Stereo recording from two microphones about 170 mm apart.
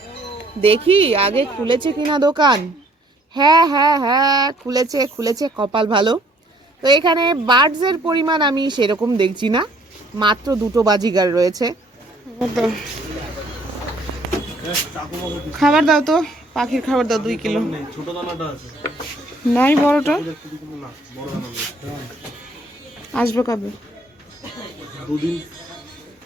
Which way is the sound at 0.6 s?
35° right (ahead or behind).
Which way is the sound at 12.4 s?
Centre (ahead or behind).